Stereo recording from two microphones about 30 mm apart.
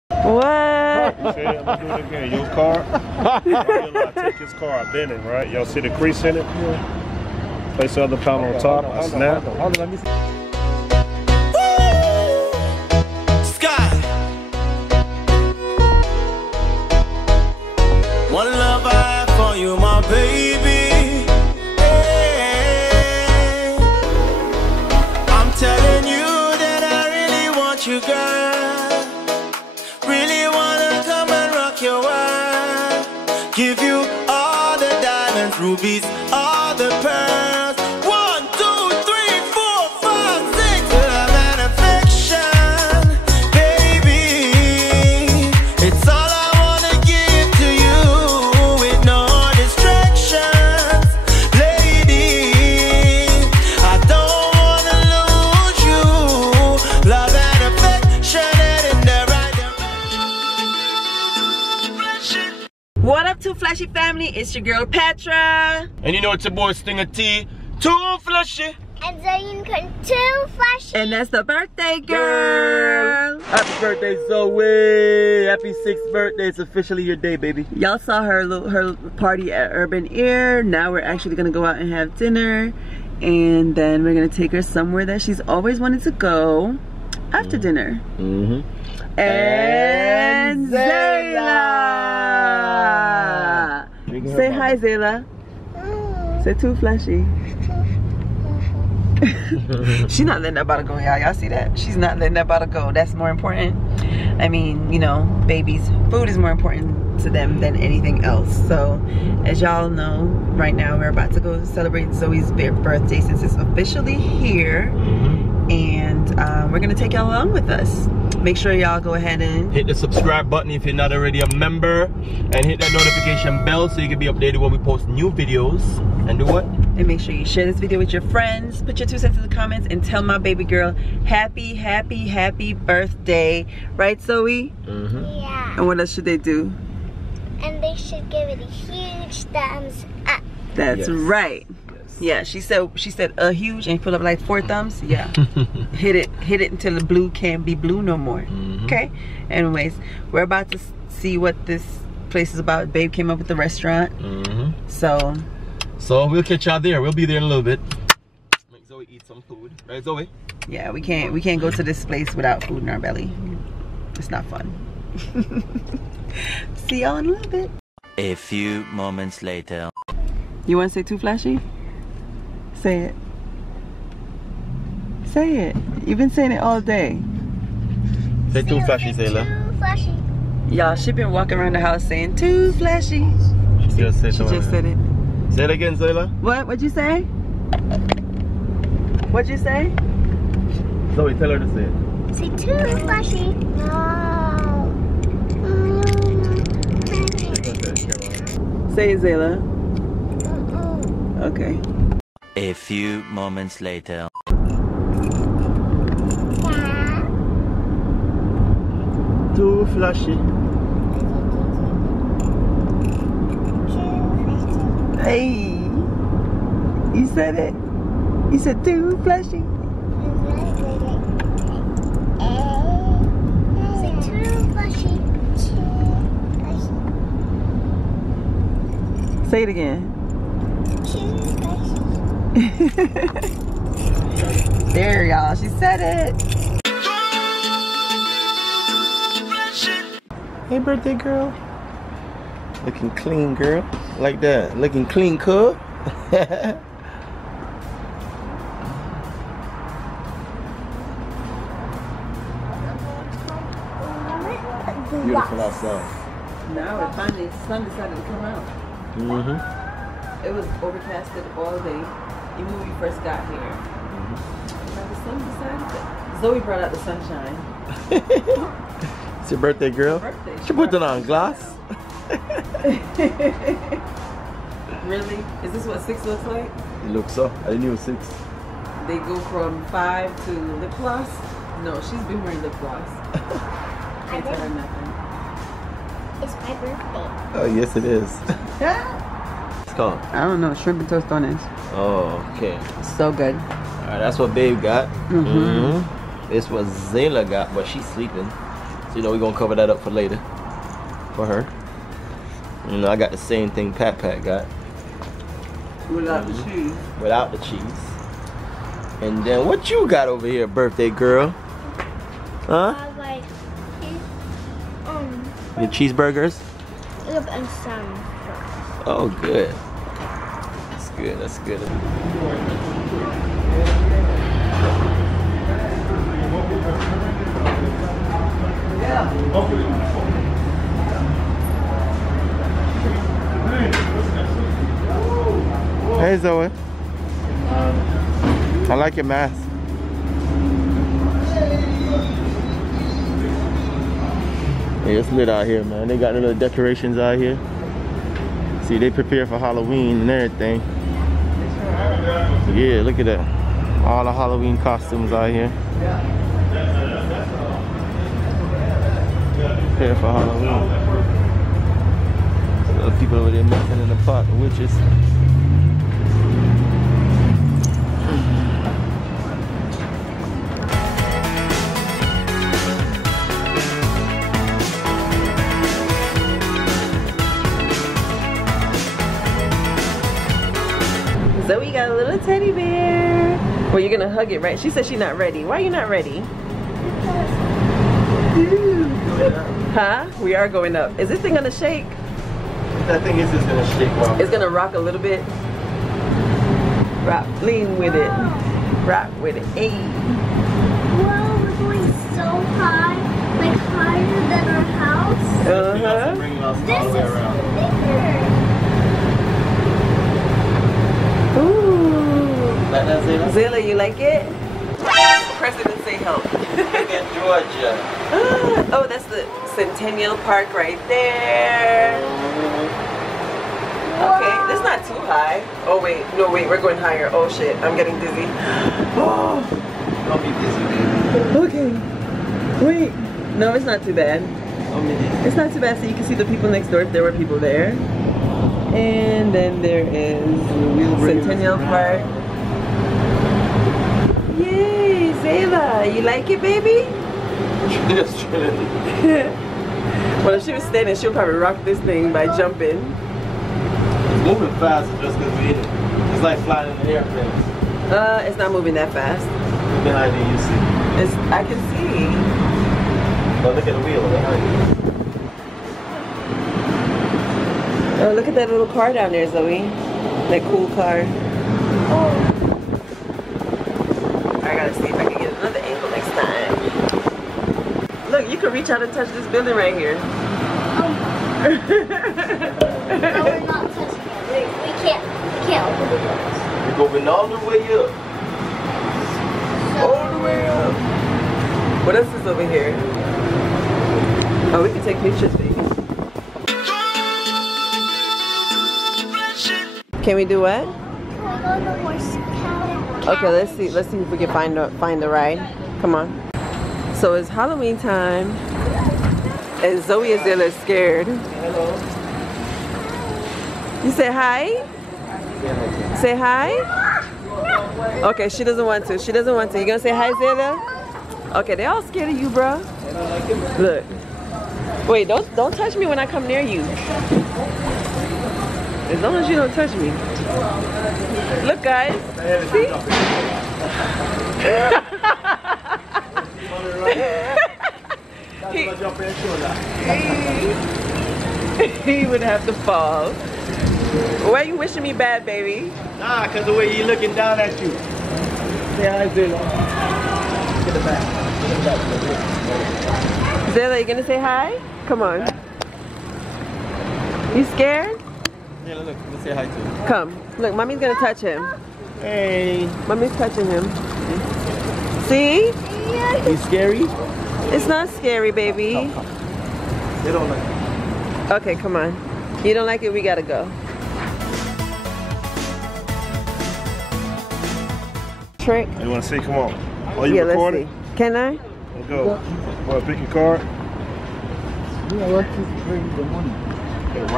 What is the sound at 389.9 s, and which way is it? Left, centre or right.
Speech, right.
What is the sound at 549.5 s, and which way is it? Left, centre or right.
Run, left.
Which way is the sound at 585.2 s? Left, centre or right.
Centre.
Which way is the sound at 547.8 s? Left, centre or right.
Left.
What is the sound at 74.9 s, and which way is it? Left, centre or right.
Speech, left.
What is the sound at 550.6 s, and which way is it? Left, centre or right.
Vehicle, centre.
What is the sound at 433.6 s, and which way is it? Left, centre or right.
Speech, right.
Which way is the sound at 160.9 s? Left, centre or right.
Centre.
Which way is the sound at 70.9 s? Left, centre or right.
Right.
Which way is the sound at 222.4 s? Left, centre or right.
Centre.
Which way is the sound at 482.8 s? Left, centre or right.
Centre.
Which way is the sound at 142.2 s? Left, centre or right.
Centre.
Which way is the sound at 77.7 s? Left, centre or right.
Right.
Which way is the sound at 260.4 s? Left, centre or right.
Centre.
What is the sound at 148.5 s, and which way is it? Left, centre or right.
Music, left.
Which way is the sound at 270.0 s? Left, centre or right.
Centre.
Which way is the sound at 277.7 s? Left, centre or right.
Centre.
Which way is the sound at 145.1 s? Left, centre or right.
Left.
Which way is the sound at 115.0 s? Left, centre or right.
Centre.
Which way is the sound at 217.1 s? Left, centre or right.
Right.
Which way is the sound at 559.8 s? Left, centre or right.
Left.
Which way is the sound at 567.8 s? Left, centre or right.
Left.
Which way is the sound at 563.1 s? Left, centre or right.
Left.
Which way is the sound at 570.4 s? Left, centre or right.
Centre.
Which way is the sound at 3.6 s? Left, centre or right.
Left.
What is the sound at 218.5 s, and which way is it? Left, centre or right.
Speech, right.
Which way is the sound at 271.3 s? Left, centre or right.
Left.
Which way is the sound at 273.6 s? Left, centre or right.
Right.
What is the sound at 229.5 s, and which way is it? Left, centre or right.
Speech, right.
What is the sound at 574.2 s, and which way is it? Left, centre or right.
Music, centre.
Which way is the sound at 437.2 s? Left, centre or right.
Right.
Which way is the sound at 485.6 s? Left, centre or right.
Centre.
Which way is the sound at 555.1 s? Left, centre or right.
Right.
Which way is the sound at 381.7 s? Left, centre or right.
Right.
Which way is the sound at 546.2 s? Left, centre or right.
Centre.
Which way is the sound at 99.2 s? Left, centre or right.
Right.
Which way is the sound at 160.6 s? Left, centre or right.
Centre.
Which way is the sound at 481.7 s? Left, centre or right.
Right.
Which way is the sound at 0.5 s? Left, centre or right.
Centre.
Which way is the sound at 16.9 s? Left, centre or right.
Centre.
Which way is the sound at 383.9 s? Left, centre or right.
Right.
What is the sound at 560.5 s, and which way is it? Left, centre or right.
Speech, left.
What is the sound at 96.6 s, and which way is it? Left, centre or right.
Speech, right.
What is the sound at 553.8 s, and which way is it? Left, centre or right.
Speech, right.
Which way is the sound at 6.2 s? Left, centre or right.
Right.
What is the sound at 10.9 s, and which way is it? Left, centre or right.
Music, centre.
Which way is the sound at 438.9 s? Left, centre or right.
Right.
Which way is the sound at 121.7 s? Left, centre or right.
Centre.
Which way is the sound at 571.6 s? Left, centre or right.
Centre.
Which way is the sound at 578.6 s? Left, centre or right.
Centre.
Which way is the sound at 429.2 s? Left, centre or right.
Centre.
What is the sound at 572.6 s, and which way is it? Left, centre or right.
Speech, left.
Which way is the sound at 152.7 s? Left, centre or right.
Centre.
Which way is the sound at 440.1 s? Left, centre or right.
Right.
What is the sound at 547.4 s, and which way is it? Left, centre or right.
Speech, left.